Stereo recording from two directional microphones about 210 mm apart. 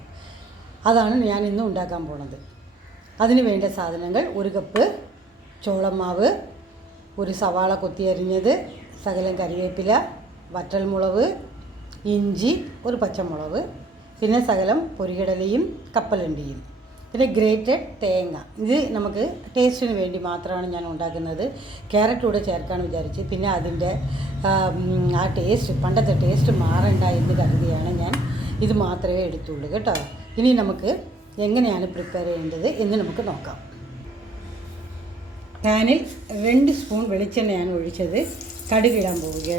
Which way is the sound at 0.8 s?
20° right (ahead or behind).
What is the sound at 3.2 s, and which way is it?
A woman's voice, 20° right (ahead or behind).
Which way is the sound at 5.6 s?
25° right (ahead or behind).